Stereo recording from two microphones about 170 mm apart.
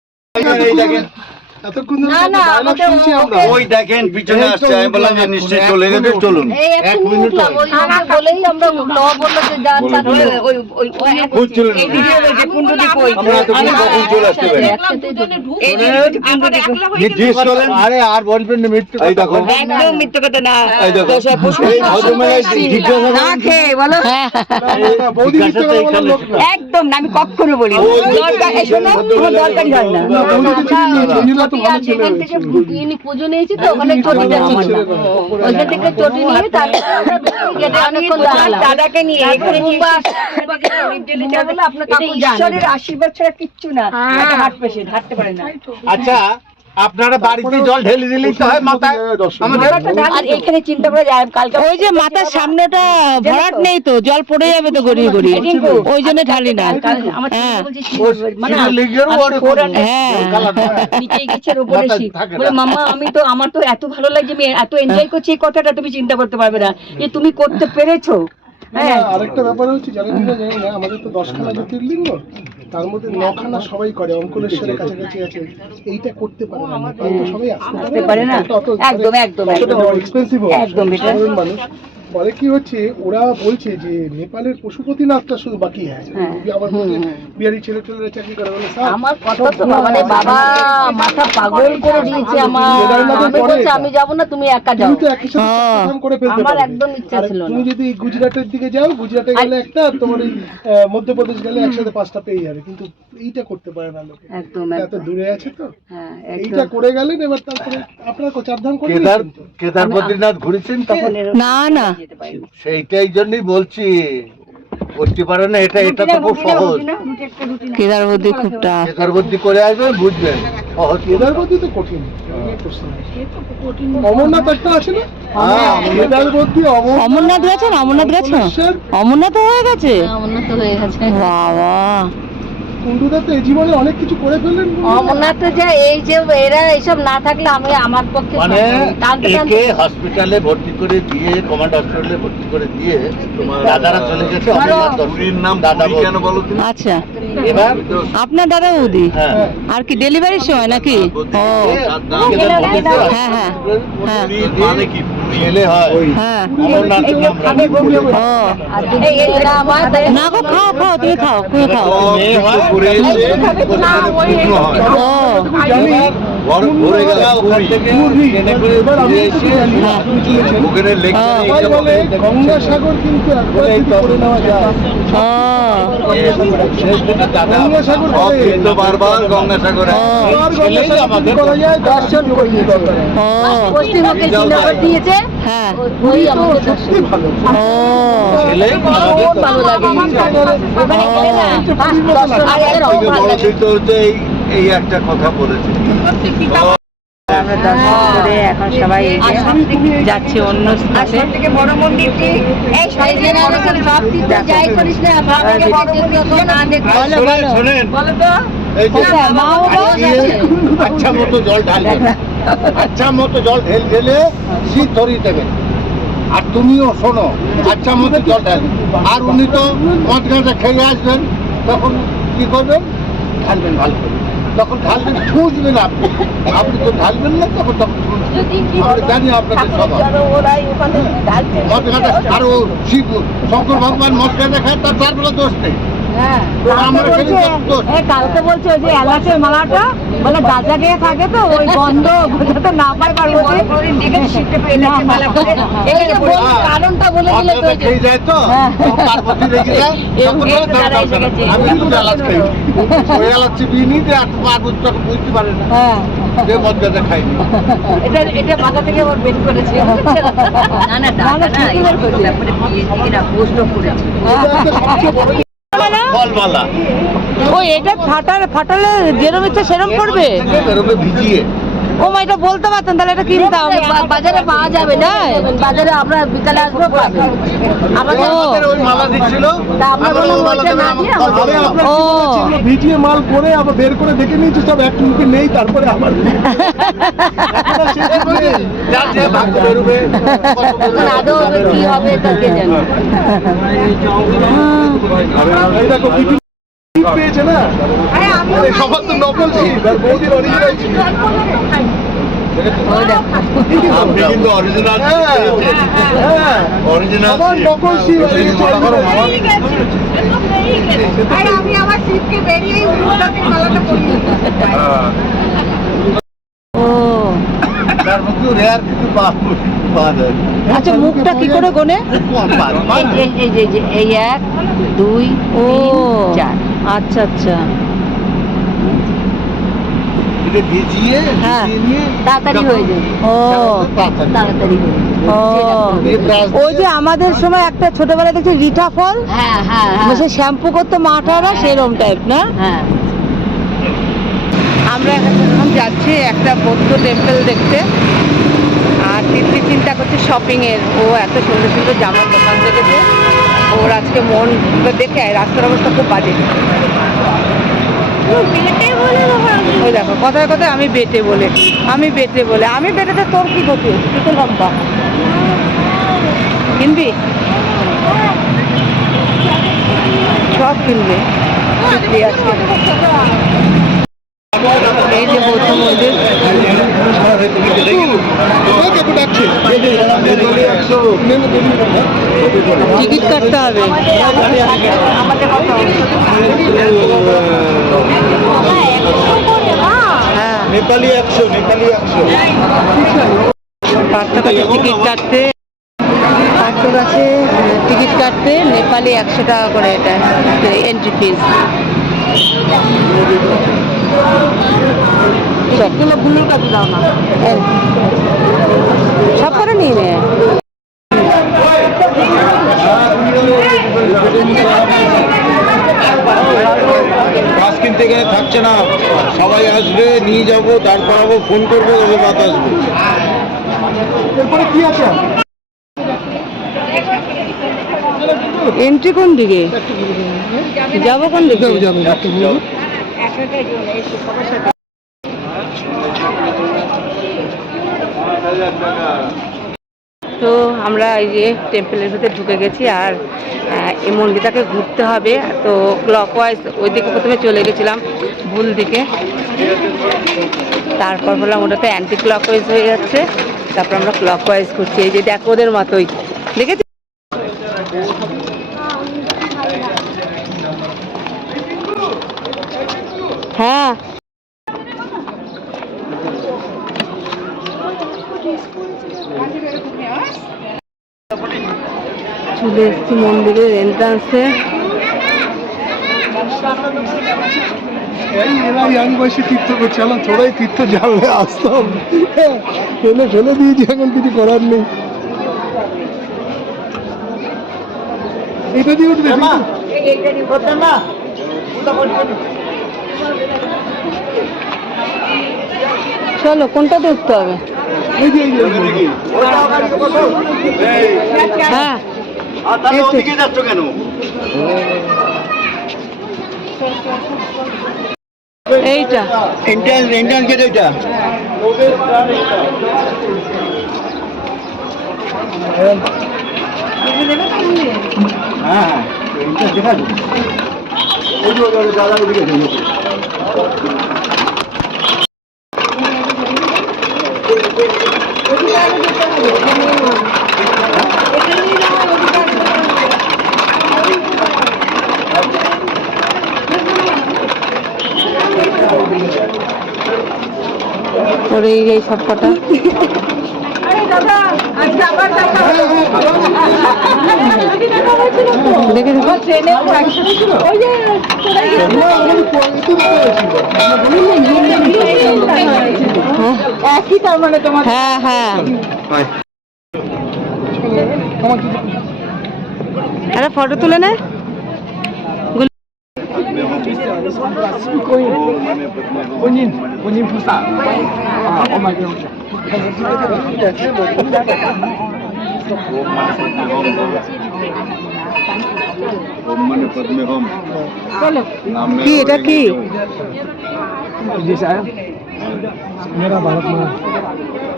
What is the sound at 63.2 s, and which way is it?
Speech, 20° right (ahead or behind).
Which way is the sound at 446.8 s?
Centre (ahead or behind).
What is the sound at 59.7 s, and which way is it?
A woman's voice, 45° right (ahead or behind).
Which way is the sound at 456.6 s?
Centre (ahead or behind).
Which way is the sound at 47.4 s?
Centre (ahead or behind).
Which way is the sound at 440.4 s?
5° left (ahead or behind).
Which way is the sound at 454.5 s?
10° left (ahead or behind).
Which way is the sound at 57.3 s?
45° right (ahead or behind).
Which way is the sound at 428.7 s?
25° left (ahead or behind).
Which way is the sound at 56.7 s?
25° right (ahead or behind).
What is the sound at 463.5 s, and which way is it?
Speech, 10° right (ahead or behind).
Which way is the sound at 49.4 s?
20° left (ahead or behind).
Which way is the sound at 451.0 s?
5° left (ahead or behind).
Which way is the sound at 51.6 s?
50° right (ahead or behind).